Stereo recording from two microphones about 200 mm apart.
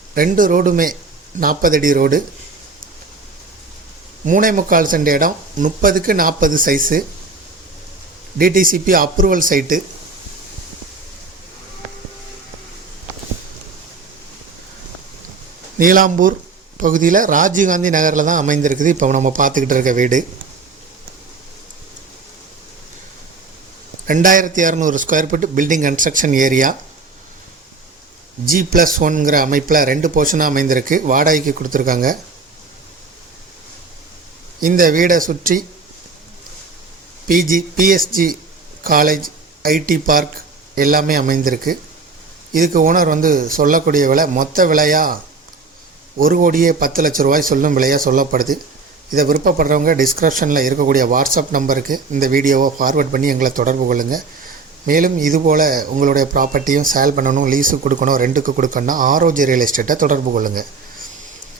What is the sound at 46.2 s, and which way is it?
Speech, 45° right (ahead or behind).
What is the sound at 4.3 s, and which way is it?
Speech, 45° right (ahead or behind).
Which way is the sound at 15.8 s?
45° right (ahead or behind).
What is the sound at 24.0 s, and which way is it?
A man's voice, 40° right (ahead or behind).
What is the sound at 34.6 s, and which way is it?
Speech, 45° right (ahead or behind).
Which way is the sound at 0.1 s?
45° right (ahead or behind).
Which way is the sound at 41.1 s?
45° right (ahead or behind).